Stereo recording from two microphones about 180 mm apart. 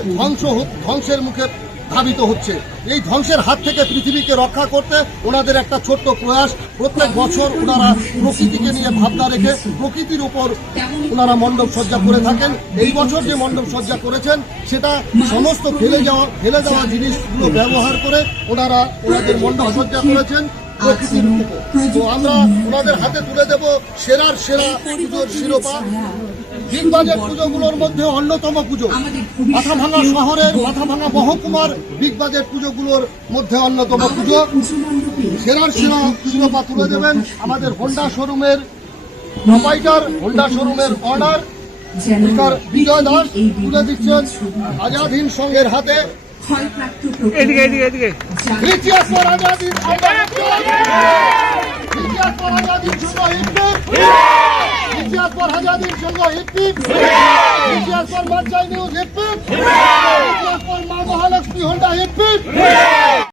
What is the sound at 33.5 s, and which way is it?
A man's voice, 20° right (ahead or behind).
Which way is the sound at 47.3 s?
Centre (ahead or behind).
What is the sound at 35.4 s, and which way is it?
A man's voice, 55° right (ahead or behind).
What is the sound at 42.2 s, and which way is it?
A man's voice, 10° right (ahead or behind).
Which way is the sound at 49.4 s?
Centre (ahead or behind).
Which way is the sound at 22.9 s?
45° right (ahead or behind).